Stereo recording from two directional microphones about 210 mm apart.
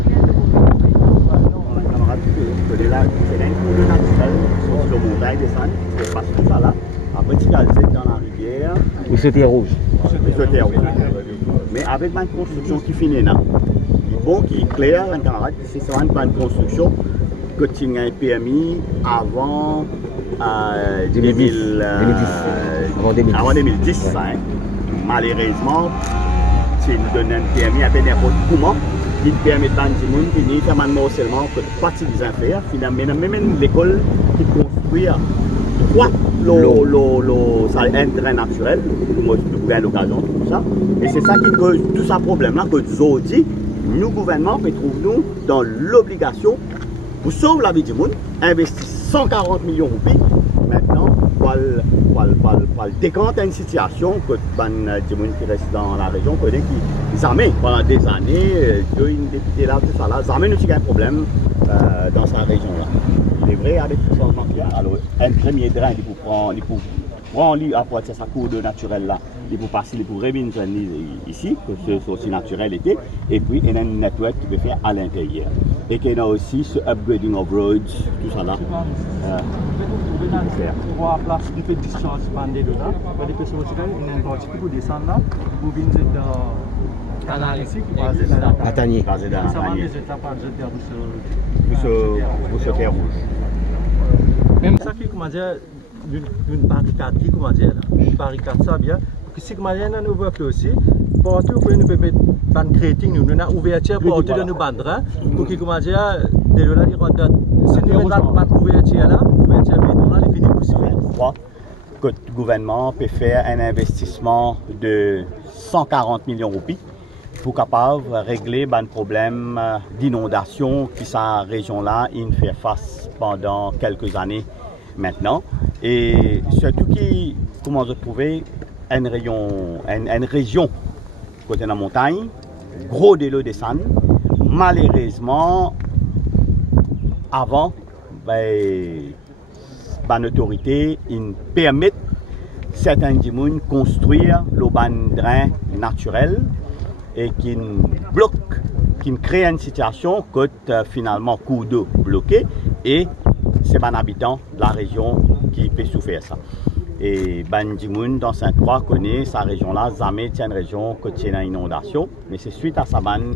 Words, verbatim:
Là, c'est là une couleur naturelle, sur le montagne, descend, c'est pas tout ça là. Après, tu vas dans la rivière. Ou c'est terre rouge. C'est terre rouge. Mais avec une construction qui finit là, bon, qui est clair, c'est une construction que tu as permis avant euh, deux mille dix. Euh, deux mille dix. Avant deux mille dix. Avant deux mille dix, hein. Malheureusement, c'est nous donne un permis avec n'importe comment. Il permet à des gens qui viennent faire un morcellement que partie des affaires, finalement, même l'école qui construit trois intérêts naturels, nous avons l'occasion de tout ça. Et c'est ça qui cause tout ce problème-là que nous dit, nous, gouvernement, nous trouvons dans l'obligation pour sauver la vie du monde, investir cent quarante millions de roupies, maintenant, pour le décanter une situation que les gens qui restent dans la région connaissent qui jamais pendant des années, il y a une députée là, tout ça là, jamais nous avons un problème euh, dans sa région là. C'est vrai, avec tout ça, alors un premier drain, il faut prendre, il faut prendre à partir de sa cour de naturel là, il faut passer, il faut revenir ici, que c'est aussi naturel était, et puis il y a une network qui peut faire à l'intérieur. Et qu'il y a aussi ce upgrading of roads, tout ça là. Euh, Trois places, on peut discharge bandé dedans. Les personnes aussi, il y a une partie pour descendre là, pour venir dans le canal ici, qui passe dans la Natanier. Ça va les étapes à jeter pour ce terre rouge. Même ça qui, comment dire, une barricade qui, comment dire, une barricade ça bien. Si comment dire, on voit que aussi, partout où nous pouvons faire un creating, nous avons ouverture partout de nos bandes, pour que, comment dire, de là, ils rentrent. Si nous avons pas d'ouverture là, l'ouverture béton là, il finit aussi. Que le gouvernement peut faire un investissement de cent quarante millions de roupies pour capable régler un problème d'inondation qui sa région là il fait face pendant quelques années maintenant. Et surtout qui, comment je trouvais, une région, une, une région côté de la montagne, gros de l'eau descend, malheureusement, avant, ben, ban autorité, ils permettent certains gens de construire le ban drain naturel et qui bloquent, qui crée une situation que euh, finalement cours d'eau bloqué et c'est un habitant de la région qui peut souffrir ça. Et ban gens dans Sainte-Croix connaît sa région là, jamais c'est une région que tient une inondation, mais c'est suite à sa ban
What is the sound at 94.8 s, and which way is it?
Speech, centre (ahead or behind).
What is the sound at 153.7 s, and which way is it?
Speech, centre (ahead or behind).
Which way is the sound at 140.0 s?
Centre (ahead or behind).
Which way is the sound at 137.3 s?
5° left (ahead or behind).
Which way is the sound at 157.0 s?
Centre (ahead or behind).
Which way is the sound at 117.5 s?
Centre (ahead or behind).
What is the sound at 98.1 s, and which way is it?
Speech, 5° left (ahead or behind).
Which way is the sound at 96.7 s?
5° left (ahead or behind).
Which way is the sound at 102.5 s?
5° left (ahead or behind).